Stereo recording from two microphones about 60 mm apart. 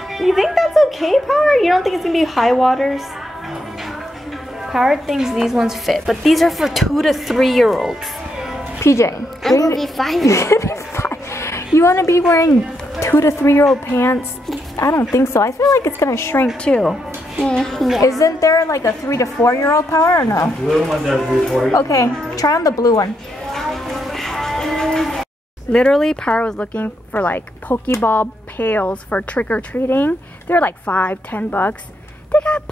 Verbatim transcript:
You think that's okay, Power? You don't think it's gonna be high waters? Power thinks these ones fit, but these are for two to three year olds. P J. I'm gonna be five. You wanna be wearing two to three year old pants? I don't think so. I feel like it's gonna shrink too. Mm, yeah. Isn't there like a three to four year old, Power, or no? Blue ones are three to four. Okay, try on the blue one. Literally, Power was looking for like Pokeball pails for trick or treating. They're like five, ten bucks. They got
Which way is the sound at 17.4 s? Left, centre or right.
Centre.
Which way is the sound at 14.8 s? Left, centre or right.
Left.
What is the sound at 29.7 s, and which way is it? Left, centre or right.
A woman's voice, left.